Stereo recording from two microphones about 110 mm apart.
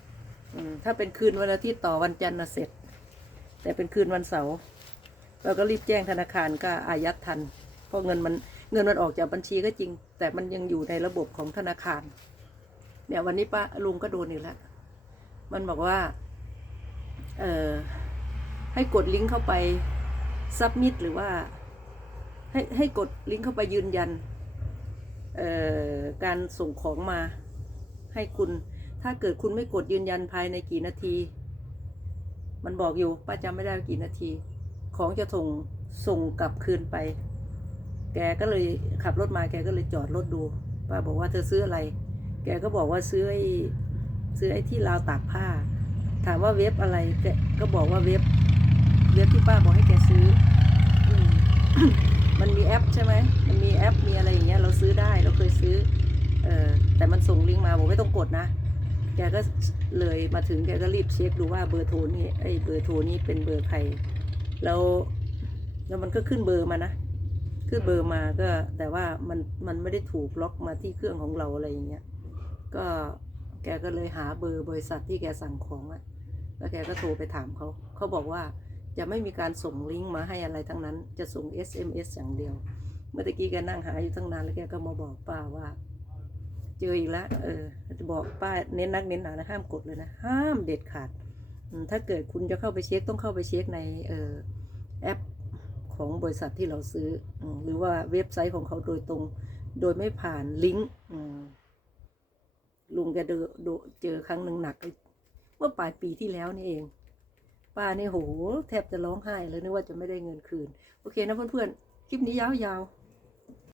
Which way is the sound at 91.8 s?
25° right (ahead or behind).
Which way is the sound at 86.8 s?
25° right (ahead or behind).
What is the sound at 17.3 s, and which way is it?
Speech, 20° right (ahead or behind).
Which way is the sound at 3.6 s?
15° right (ahead or behind).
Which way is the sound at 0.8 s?
25° right (ahead or behind).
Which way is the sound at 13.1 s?
25° right (ahead or behind).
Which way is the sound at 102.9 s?
25° right (ahead or behind).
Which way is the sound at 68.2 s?
20° right (ahead or behind).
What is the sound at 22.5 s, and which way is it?
Speech, 20° right (ahead or behind).